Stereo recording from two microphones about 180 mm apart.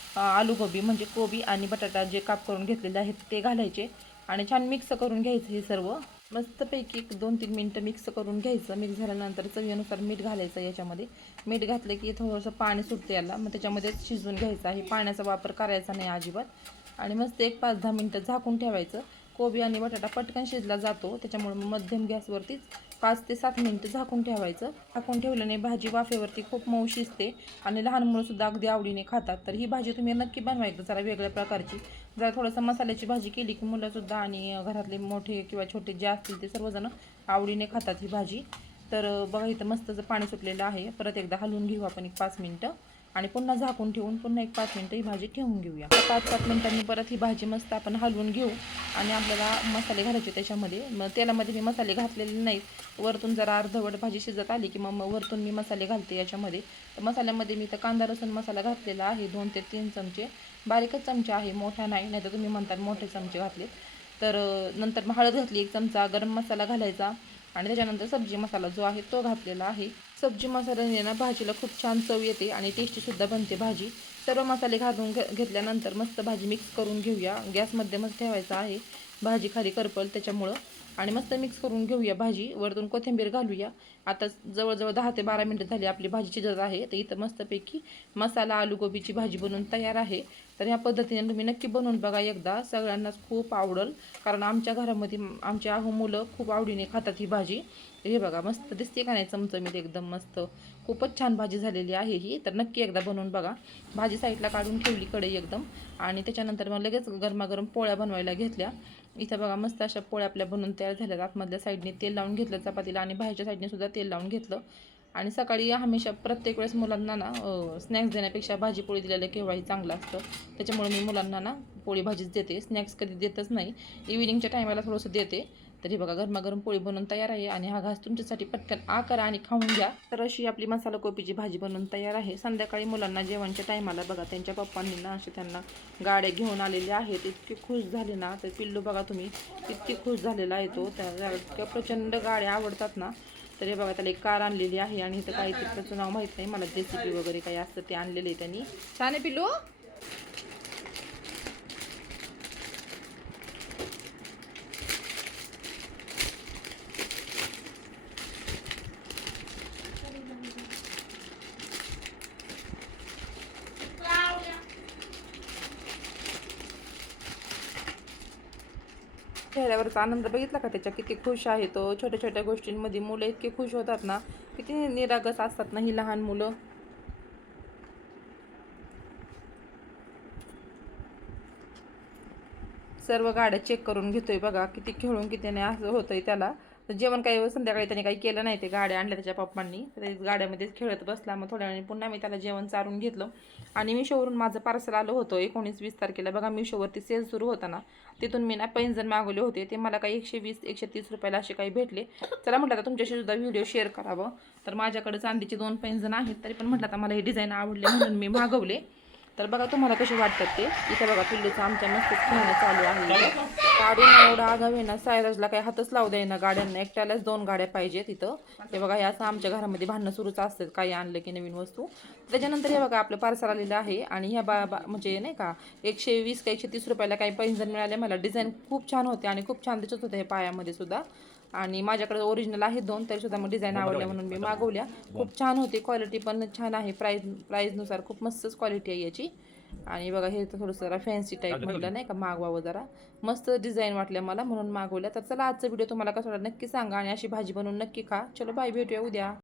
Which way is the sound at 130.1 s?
10° left (ahead or behind).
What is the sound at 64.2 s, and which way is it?
Speech, 15° left (ahead or behind).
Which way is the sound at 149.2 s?
10° right (ahead or behind).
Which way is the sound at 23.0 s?
20° left (ahead or behind).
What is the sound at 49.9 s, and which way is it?
Speech, 20° left (ahead or behind).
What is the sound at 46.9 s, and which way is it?
Speech, 10° left (ahead or behind).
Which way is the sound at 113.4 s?
15° left (ahead or behind).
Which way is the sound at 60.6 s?
20° left (ahead or behind).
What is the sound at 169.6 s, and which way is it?
Speech, 10° left (ahead or behind).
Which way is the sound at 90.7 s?
15° left (ahead or behind).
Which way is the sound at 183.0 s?
10° left (ahead or behind).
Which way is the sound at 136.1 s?
15° left (ahead or behind).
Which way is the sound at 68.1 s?
15° left (ahead or behind).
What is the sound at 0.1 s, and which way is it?
Speech, 10° left (ahead or behind).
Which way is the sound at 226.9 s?
5° left (ahead or behind).